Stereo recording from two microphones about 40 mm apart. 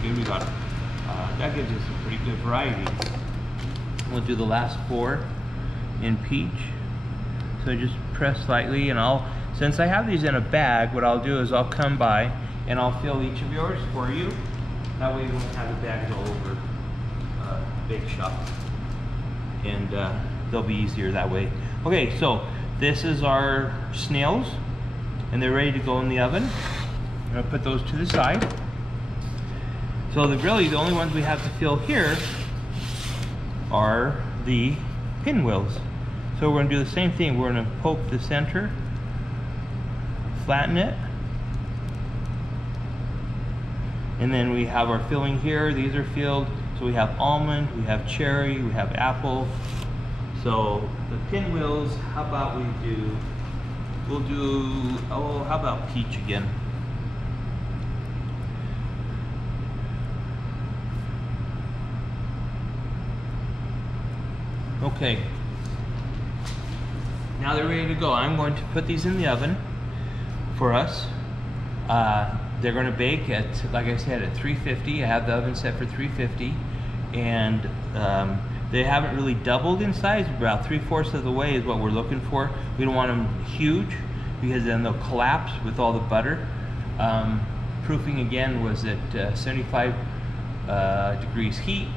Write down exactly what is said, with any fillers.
Again, we got, uh, that gives us a pretty good variety. We'll do the last four in peach. So just press slightly, and I'll, since I have these in a bag, what I'll do is I'll come by and I'll fill each of yours for you. That way you won't have the bags all over uh, bake shop. And uh, they'll be easier that way. Okay, so this is our snails, and they're ready to go in the oven. I'm gonna put those to the side. So the, really the only ones we have to fill here are the pinwheels. So we're gonna do the same thing. We're gonna poke the center, flatten it, and then we have our filling here. These are filled. So we have almond, we have cherry, we have apple. So the pinwheels, how about we do, we'll do, oh, how about peach again? Okay. Now they're ready to go. I'm going to put these in the oven for us. Uh, they're going to bake at, like I said, at three fifty. I have the oven set for three fifty, and um, they haven't really doubled in size. About three-fourths of the way is what we're looking for. We don't want them huge because then they'll collapse with all the butter. Um, proofing again was at uh, seventy-five uh, degrees heat.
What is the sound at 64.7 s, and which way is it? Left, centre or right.
A man's voice, centre.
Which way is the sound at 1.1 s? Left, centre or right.
Centre.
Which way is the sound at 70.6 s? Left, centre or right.
Centre.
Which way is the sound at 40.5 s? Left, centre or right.
Right.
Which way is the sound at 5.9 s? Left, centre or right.
Right.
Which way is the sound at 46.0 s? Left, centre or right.
Right.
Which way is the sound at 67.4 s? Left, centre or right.
Centre.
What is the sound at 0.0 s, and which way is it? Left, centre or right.
Music, centre.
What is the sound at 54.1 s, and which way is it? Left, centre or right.
Speech, centre.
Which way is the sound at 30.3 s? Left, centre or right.
Centre.